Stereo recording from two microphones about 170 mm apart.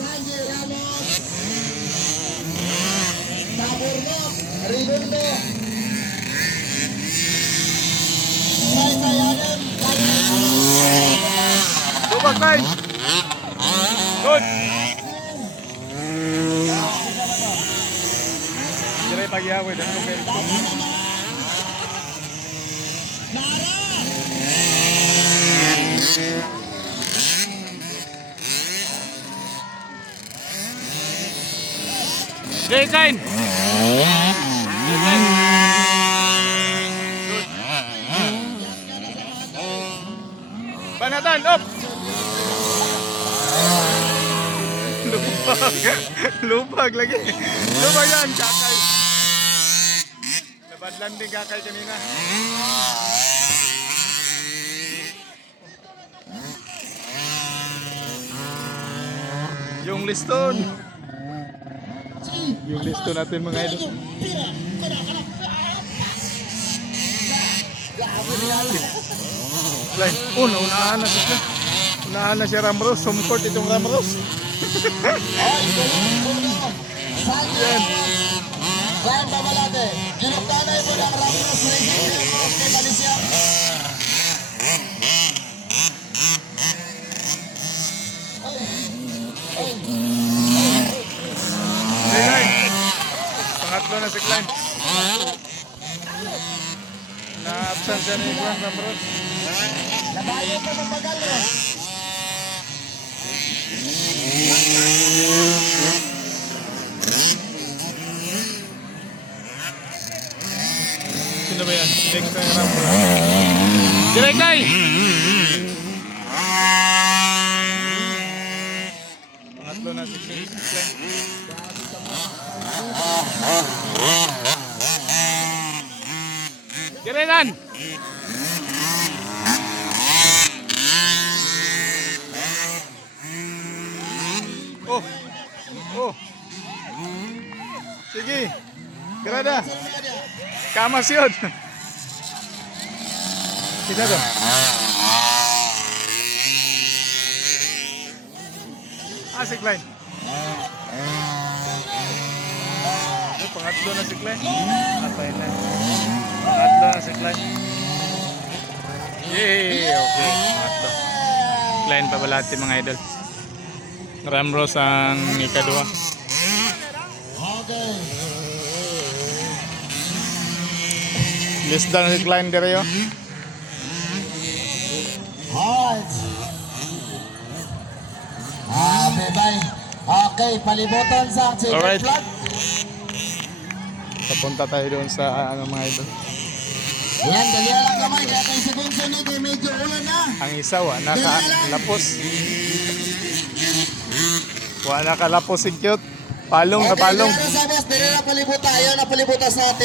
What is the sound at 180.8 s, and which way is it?
Speech, 35° left (ahead or behind).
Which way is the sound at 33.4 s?
5° left (ahead or behind).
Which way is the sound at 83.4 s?
55° left (ahead or behind).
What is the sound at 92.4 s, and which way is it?
Vehicle, 60° left (ahead or behind).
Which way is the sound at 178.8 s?
25° left (ahead or behind).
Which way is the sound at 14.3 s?
65° right (ahead or behind).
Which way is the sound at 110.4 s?
55° right (ahead or behind).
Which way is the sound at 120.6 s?
65° right (ahead or behind).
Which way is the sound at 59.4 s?
15° right (ahead or behind).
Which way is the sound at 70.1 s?
5° left (ahead or behind).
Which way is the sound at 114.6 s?
55° left (ahead or behind).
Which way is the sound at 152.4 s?
80° left.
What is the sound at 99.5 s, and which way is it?
Vehicle, 20° left (ahead or behind).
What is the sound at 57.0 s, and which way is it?
Chainsaw, 60° left (ahead or behind).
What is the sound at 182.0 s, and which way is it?
Vehicle, 35° left (ahead or behind).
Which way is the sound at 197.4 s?
55° left (ahead or behind).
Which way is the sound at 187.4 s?
55° left (ahead or behind).